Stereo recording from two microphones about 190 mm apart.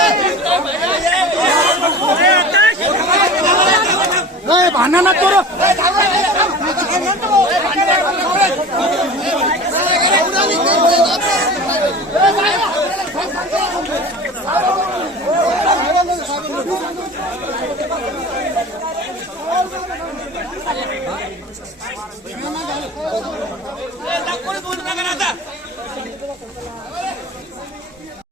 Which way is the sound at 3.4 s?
20° right (ahead or behind).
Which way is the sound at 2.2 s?
70° right (ahead or behind).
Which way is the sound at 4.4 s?
20° right (ahead or behind).